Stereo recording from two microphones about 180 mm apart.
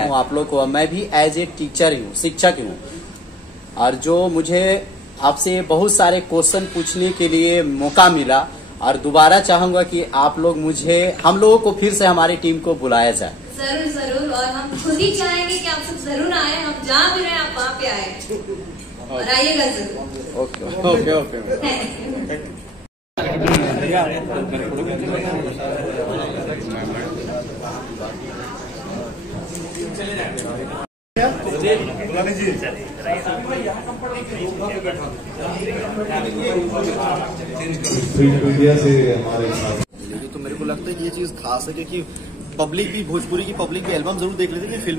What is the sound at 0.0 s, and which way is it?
Speech, 25° left (ahead or behind).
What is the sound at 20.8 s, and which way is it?
A man's voice, 20° right (ahead or behind).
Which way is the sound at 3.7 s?
25° left (ahead or behind).